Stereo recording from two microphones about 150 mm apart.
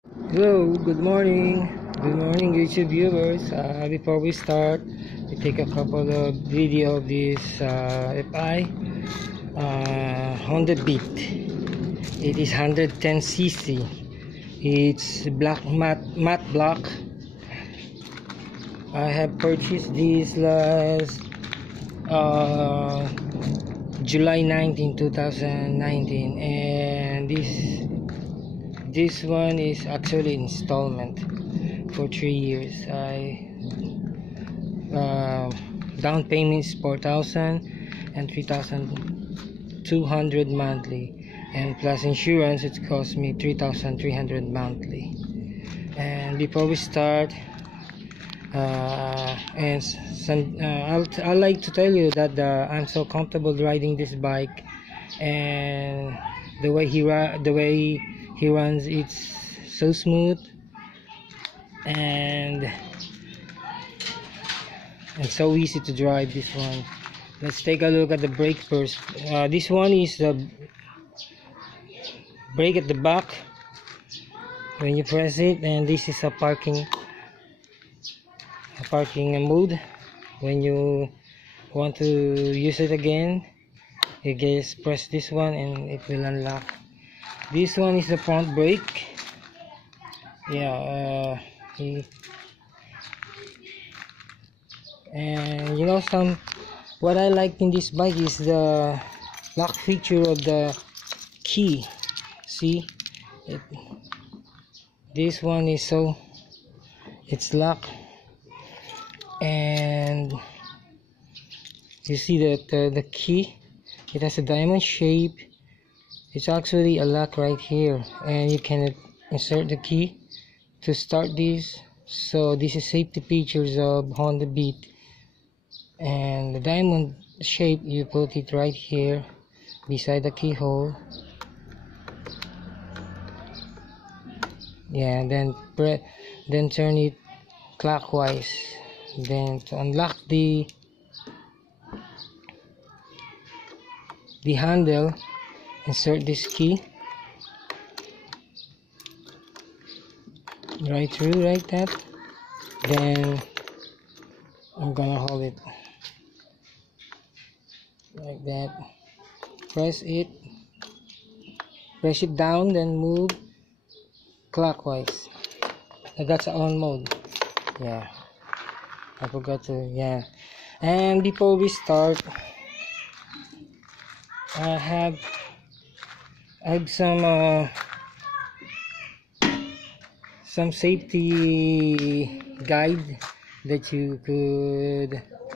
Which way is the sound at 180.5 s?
10° right (ahead or behind).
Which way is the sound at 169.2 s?
Centre (ahead or behind).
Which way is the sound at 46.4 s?
10° right (ahead or behind).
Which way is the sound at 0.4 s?
20° right (ahead or behind).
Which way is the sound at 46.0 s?
10° right (ahead or behind).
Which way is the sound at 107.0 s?
15° left (ahead or behind).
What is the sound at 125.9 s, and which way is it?
Speech, 10° left (ahead or behind).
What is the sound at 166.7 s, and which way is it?
Speech, 15° right (ahead or behind).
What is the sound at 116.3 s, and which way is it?
Speech, 10° left (ahead or behind).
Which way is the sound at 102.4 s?
5° left (ahead or behind).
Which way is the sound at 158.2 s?
25° right (ahead or behind).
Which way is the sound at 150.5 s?
5° left (ahead or behind).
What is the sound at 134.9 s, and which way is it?
Speech, 10° left (ahead or behind).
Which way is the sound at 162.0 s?
10° right (ahead or behind).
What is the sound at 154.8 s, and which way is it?
Speech, 20° left (ahead or behind).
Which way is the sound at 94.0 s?
5° right (ahead or behind).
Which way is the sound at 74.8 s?
20° right (ahead or behind).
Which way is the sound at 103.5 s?
Centre (ahead or behind).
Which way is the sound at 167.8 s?
10° right (ahead or behind).